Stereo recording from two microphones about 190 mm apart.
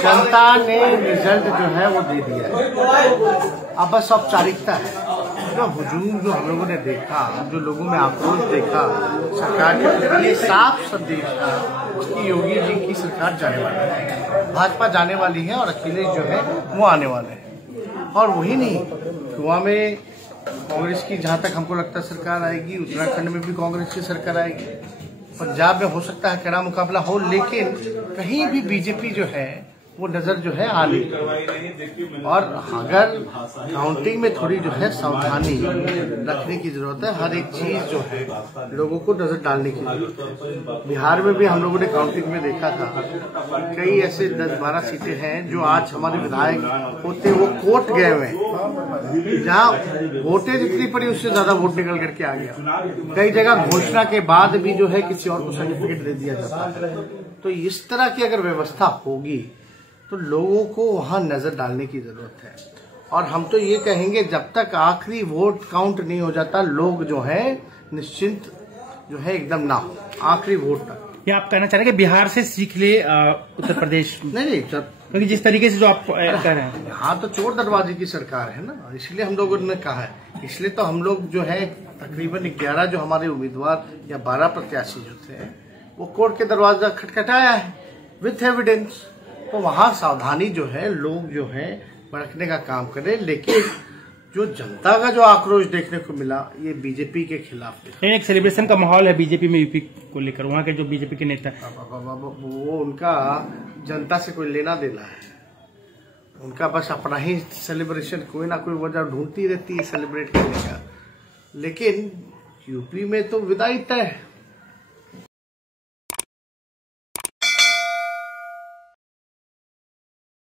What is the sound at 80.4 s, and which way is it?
A man's voice, centre (ahead or behind).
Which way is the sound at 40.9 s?
Centre (ahead or behind).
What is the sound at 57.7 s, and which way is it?
A man's voice, centre (ahead or behind).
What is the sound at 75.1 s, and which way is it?
Speech, 45° right (ahead or behind).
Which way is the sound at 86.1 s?
5° right (ahead or behind).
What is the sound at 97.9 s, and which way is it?
A man's voice, 45° right (ahead or behind).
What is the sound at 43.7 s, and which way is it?
A man's voice, centre (ahead or behind).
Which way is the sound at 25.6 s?
Centre (ahead or behind).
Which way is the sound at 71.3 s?
45° right (ahead or behind).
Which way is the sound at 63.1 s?
Centre (ahead or behind).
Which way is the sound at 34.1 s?
Centre (ahead or behind).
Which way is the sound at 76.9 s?
5° right (ahead or behind).